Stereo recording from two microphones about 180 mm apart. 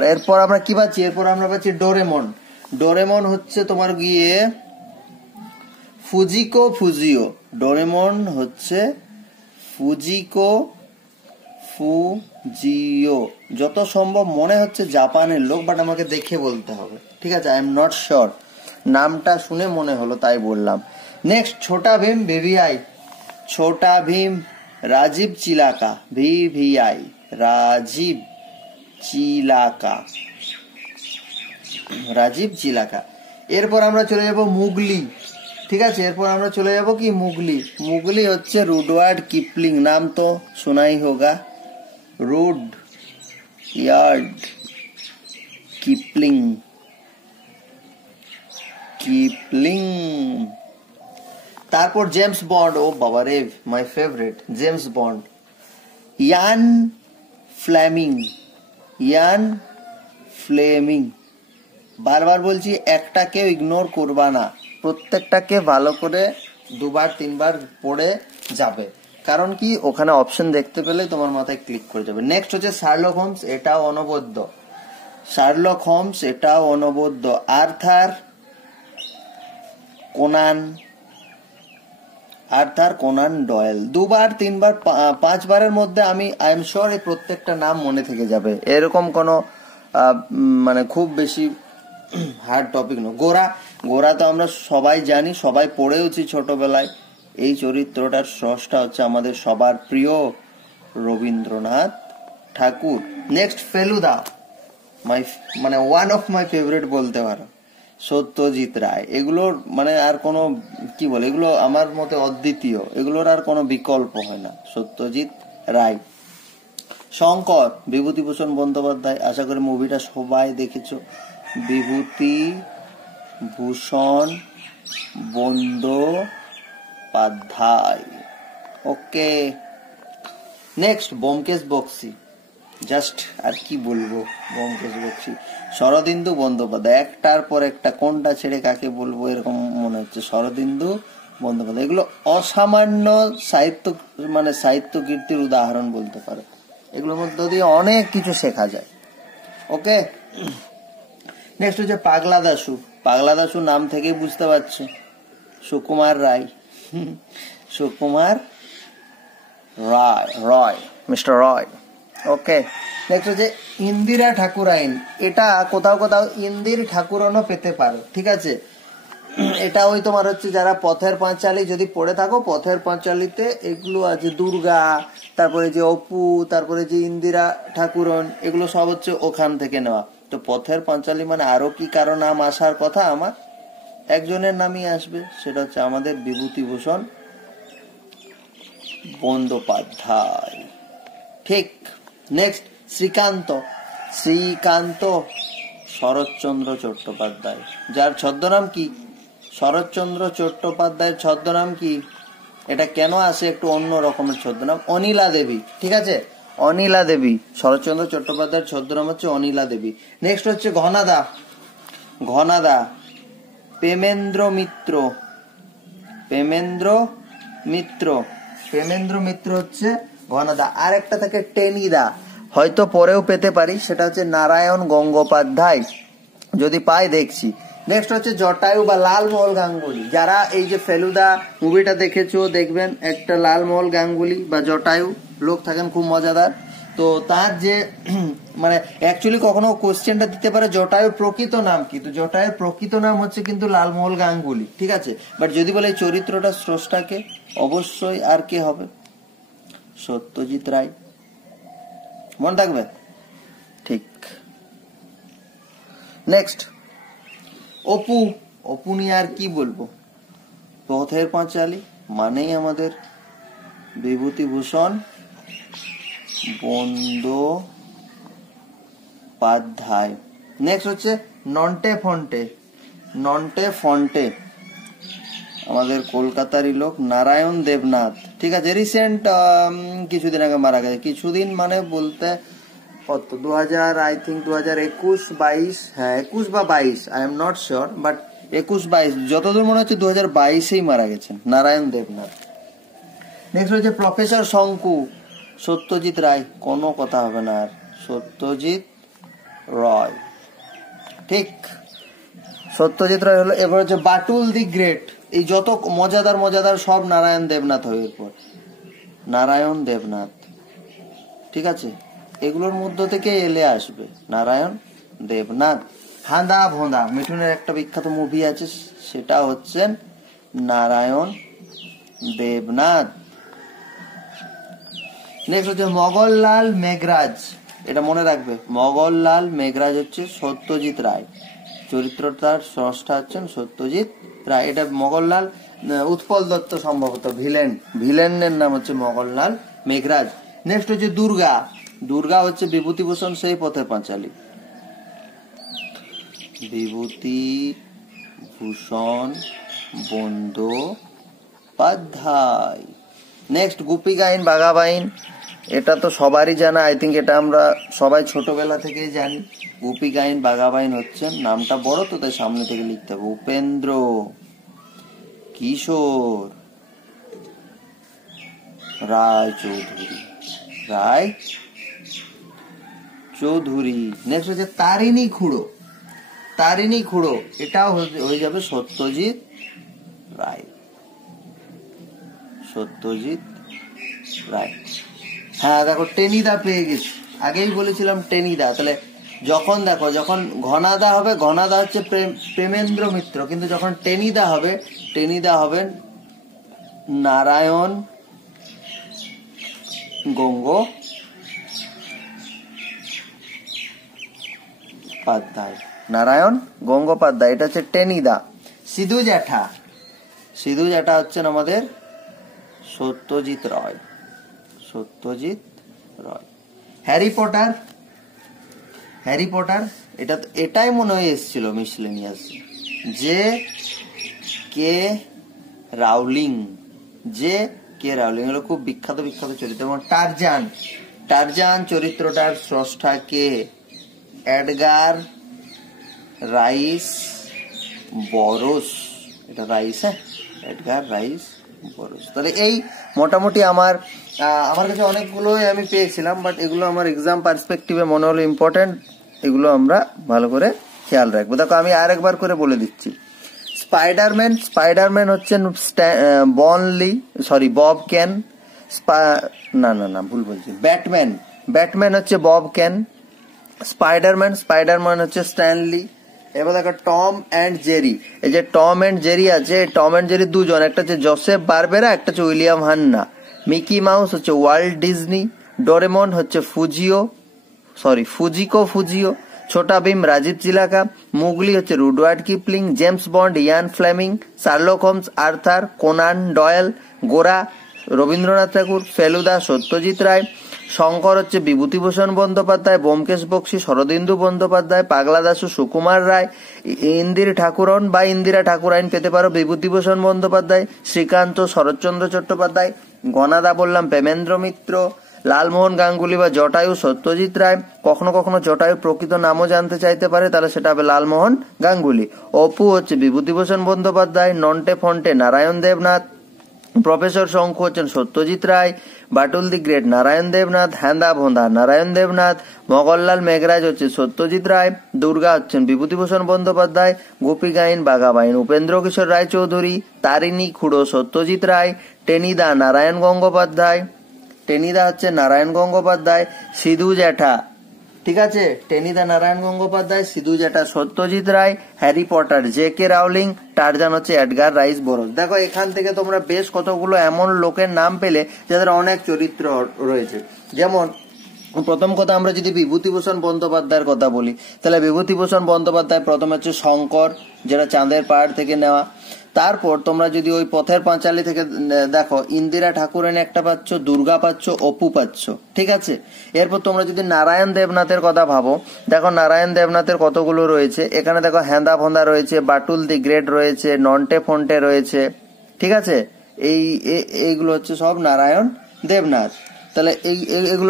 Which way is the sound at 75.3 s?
45° right (ahead or behind).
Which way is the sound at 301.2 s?
30° right (ahead or behind).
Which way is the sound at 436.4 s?
40° right (ahead or behind).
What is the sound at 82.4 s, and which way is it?
Speech, 45° right (ahead or behind).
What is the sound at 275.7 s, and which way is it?
Speech, 40° right (ahead or behind).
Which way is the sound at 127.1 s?
35° right (ahead or behind).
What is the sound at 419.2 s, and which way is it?
Speech, 45° right (ahead or behind).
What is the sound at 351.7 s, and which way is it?
Speech, 30° right (ahead or behind).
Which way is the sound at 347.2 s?
30° right (ahead or behind).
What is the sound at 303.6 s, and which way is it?
Speech, 35° right (ahead or behind).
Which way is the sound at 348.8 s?
30° right (ahead or behind).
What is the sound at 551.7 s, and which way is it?
Speech, 35° right (ahead or behind).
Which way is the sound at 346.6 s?
45° right (ahead or behind).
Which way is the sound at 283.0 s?
15° right (ahead or behind).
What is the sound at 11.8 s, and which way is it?
Speech, 45° right (ahead or behind).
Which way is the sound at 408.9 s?
40° right (ahead or behind).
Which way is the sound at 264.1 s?
35° right (ahead or behind).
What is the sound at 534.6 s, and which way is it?
Speech, 20° right (ahead or behind).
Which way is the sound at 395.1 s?
35° right (ahead or behind).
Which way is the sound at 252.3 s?
40° right (ahead or behind).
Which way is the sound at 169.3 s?
35° right (ahead or behind).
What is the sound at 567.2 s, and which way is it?
A man's voice, 15° right (ahead or behind).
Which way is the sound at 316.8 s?
50° right (ahead or behind).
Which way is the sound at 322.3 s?
35° right (ahead or behind).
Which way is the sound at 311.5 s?
35° right (ahead or behind).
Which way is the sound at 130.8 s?
30° right (ahead or behind).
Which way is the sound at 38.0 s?
30° right (ahead or behind).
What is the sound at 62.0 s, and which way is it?
Speech, 45° right (ahead or behind).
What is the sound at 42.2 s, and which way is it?
Speech, 60° right (ahead or behind).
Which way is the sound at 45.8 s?
45° right (ahead or behind).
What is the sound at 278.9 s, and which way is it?
Speech, 40° right (ahead or behind).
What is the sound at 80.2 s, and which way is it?
Speech, 45° right (ahead or behind).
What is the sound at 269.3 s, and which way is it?
Speech, 35° right (ahead or behind).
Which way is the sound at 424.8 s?
35° right (ahead or behind).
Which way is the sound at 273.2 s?
35° right (ahead or behind).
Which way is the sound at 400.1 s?
35° right (ahead or behind).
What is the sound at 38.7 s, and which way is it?
Speech, 45° right (ahead or behind).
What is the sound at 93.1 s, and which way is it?
Speech, 40° right (ahead or behind).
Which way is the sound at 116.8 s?
35° right (ahead or behind).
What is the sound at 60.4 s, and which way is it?
Speech, 45° right (ahead or behind).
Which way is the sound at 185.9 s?
35° right (ahead or behind).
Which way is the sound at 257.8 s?
35° right (ahead or behind).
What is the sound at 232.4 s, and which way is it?
Speech, 10° left (ahead or behind).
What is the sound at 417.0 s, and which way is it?
Speech, 45° right (ahead or behind).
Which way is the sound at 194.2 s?
20° right (ahead or behind).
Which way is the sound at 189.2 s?
45° right (ahead or behind).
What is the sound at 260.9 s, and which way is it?
Speech, 35° right (ahead or behind).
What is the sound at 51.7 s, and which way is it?
Speech, 40° right (ahead or behind).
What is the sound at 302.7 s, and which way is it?
Speech, 15° right (ahead or behind).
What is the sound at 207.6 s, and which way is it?
Speech, 25° right (ahead or behind).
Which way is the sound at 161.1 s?
Centre (ahead or behind).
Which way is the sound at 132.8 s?
35° right (ahead or behind).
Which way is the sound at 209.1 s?
30° right (ahead or behind).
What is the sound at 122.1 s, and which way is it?
Speech, 35° right (ahead or behind).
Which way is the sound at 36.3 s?
45° right (ahead or behind).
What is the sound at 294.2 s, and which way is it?
Speech, 40° right (ahead or behind).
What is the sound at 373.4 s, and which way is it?
A man's voice, 35° right (ahead or behind).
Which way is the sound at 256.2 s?
20° right (ahead or behind).